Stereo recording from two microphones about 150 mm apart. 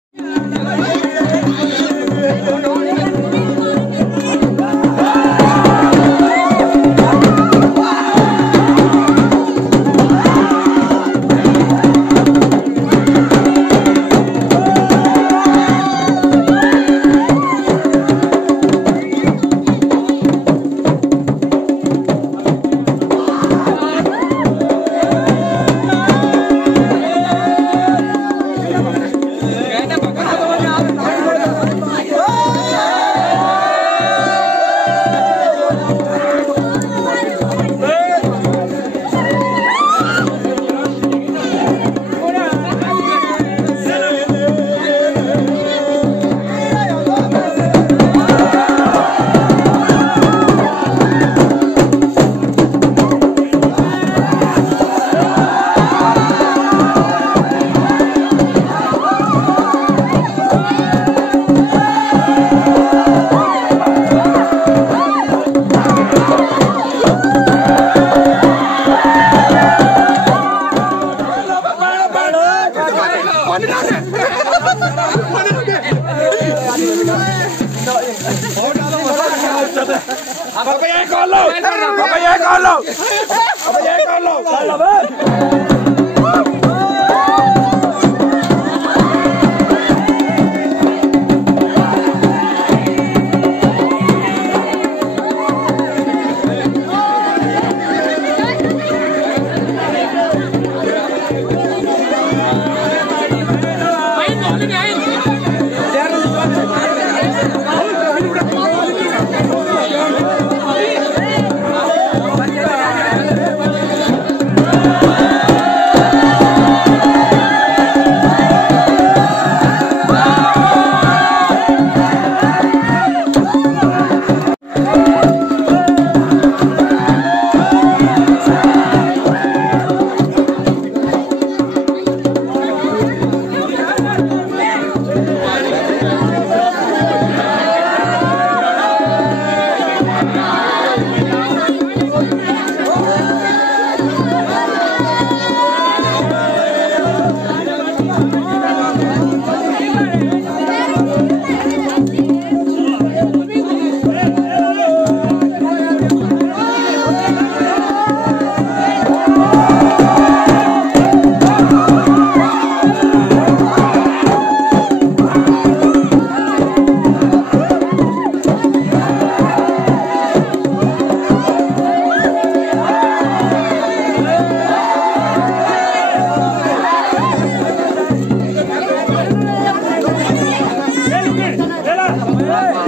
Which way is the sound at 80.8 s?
55° right (ahead or behind).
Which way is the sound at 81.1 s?
40° right (ahead or behind).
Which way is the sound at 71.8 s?
40° right (ahead or behind).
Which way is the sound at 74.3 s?
30° left (ahead or behind).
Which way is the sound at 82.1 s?
5° left (ahead or behind).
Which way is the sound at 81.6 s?
15° left (ahead or behind).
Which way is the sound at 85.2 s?
20° left (ahead or behind).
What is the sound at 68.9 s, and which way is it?
Music, centre (ahead or behind).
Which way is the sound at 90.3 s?
35° right (ahead or behind).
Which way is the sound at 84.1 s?
60° left (ahead or behind).